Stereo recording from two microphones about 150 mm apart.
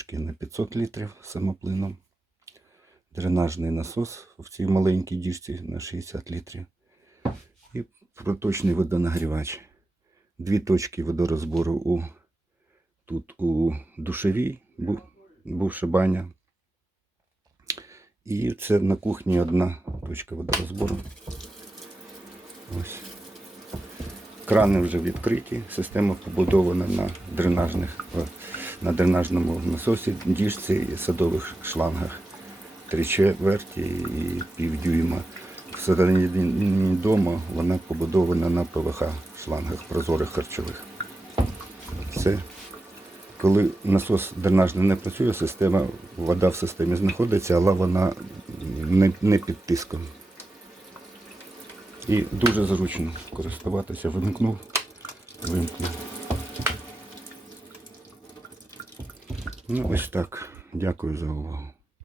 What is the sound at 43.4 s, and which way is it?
Speech, 15° right (ahead or behind).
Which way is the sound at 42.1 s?
20° right (ahead or behind).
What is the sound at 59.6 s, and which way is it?
Speech, 10° right (ahead or behind).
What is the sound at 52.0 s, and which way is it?
Speech, 15° right (ahead or behind).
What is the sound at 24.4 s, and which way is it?
Speech, 10° right (ahead or behind).